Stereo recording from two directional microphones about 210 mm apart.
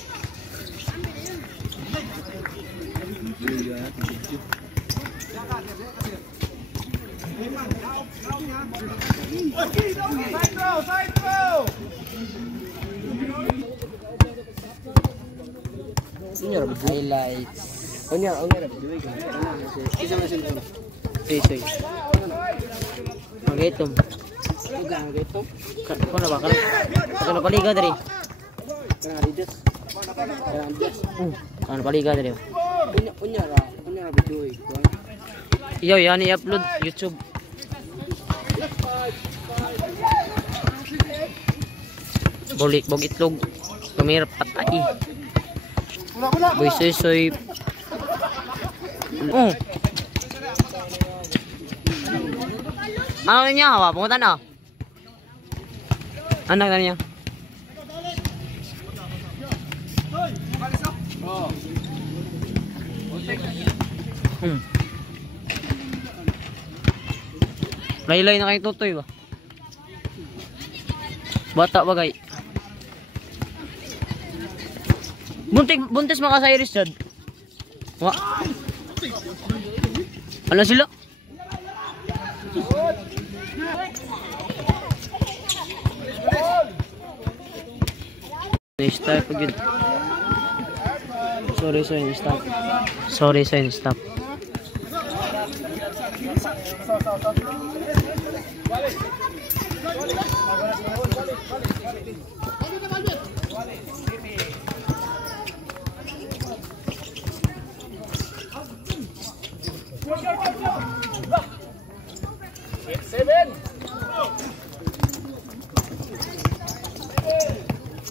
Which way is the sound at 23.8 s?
5° right (ahead or behind).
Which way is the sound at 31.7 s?
Centre (ahead or behind).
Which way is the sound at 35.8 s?
5° right (ahead or behind).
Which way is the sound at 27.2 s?
Centre (ahead or behind).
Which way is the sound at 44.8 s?
25° right (ahead or behind).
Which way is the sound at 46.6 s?
Centre (ahead or behind).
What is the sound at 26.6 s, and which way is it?
Speech, 20° left (ahead or behind).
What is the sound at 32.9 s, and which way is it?
Speech, 40° right (ahead or behind).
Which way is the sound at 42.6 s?
Centre (ahead or behind).